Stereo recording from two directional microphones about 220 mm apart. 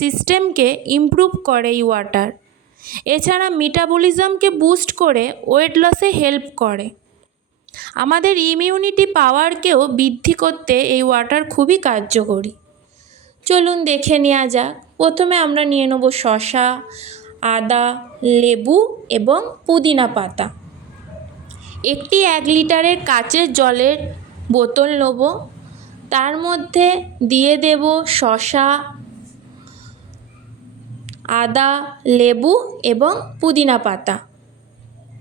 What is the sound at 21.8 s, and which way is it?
A woman's voice, 35° right (ahead or behind).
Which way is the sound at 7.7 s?
45° right (ahead or behind).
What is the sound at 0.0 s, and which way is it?
A woman's voice, 40° right (ahead or behind).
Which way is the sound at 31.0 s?
35° right (ahead or behind).